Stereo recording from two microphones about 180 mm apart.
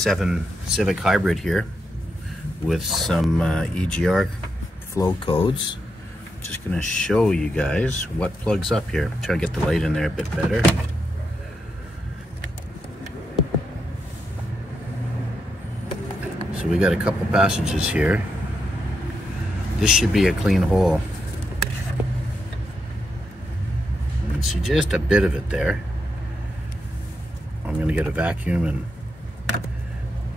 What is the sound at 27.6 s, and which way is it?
Speech, 5° right (ahead or behind).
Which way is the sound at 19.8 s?
5° right (ahead or behind).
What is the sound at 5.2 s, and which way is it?
Speech, 30° left (ahead or behind).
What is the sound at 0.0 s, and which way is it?
Speech, centre (ahead or behind).